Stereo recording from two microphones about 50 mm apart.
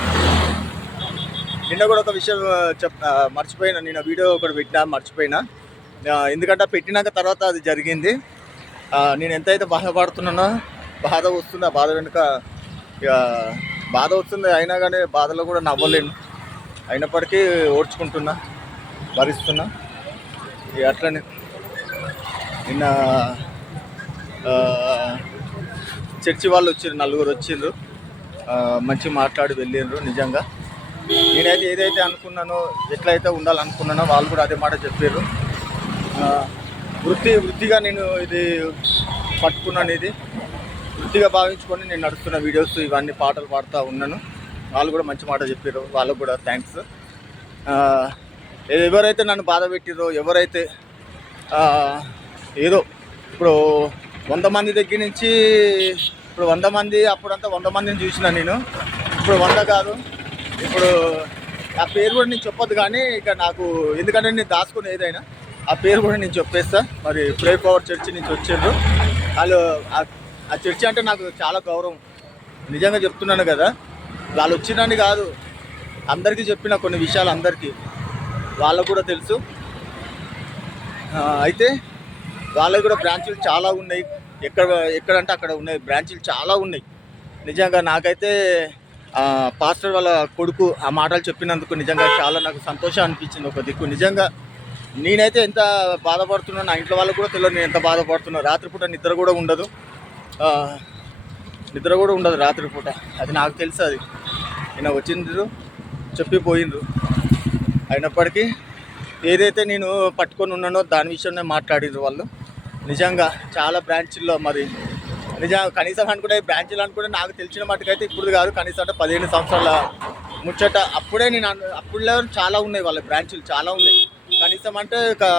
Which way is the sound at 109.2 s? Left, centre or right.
Centre.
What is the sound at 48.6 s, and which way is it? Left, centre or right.
Speech, right.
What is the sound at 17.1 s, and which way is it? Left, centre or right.
Speech, centre.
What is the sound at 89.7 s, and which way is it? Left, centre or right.
Speech, centre.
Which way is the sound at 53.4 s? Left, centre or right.
Centre.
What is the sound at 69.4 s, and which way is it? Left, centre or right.
A man's voice, centre.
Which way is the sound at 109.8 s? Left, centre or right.
Centre.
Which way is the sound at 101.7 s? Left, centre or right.
Right.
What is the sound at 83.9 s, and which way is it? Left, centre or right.
Speech, centre.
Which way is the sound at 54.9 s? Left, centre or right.
Centre.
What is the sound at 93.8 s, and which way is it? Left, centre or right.
Speech, right.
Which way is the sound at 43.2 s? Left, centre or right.
Centre.